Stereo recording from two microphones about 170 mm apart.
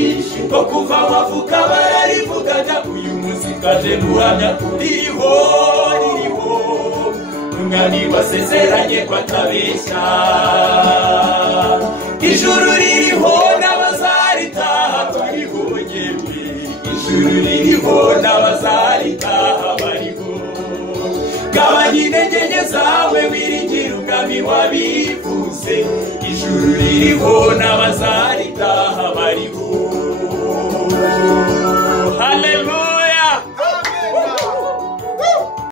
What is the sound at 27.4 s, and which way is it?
Choir, 15° left (ahead or behind).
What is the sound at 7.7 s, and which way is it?
Music, 15° left (ahead or behind).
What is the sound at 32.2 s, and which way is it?
Music, 10° left (ahead or behind).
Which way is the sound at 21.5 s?
15° left (ahead or behind).